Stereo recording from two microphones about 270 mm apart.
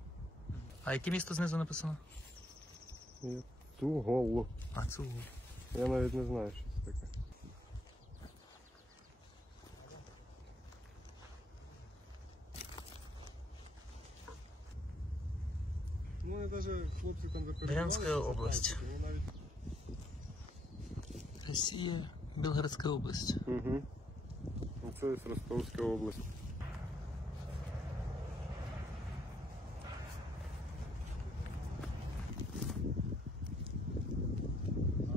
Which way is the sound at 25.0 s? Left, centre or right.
Centre.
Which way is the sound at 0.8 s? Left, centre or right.
Centre.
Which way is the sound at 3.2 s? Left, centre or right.
Centre.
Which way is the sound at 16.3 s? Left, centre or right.
Right.